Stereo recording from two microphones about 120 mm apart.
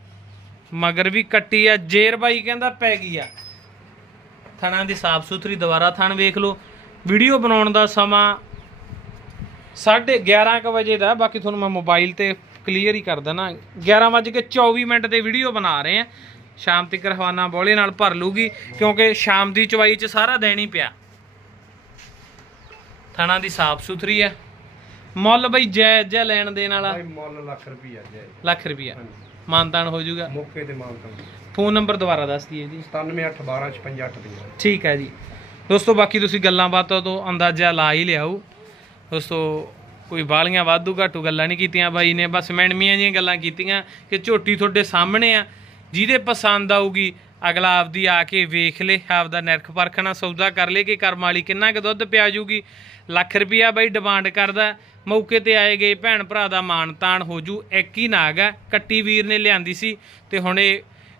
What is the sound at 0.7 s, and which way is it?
Speech, 5° left (ahead or behind).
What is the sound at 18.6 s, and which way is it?
Speech, 30° left (ahead or behind).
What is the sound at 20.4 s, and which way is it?
Speech, 20° left (ahead or behind).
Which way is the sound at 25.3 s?
Centre (ahead or behind).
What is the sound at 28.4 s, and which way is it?
Speech, 10° right (ahead or behind).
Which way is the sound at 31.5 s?
5° right (ahead or behind).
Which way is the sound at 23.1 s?
10° left (ahead or behind).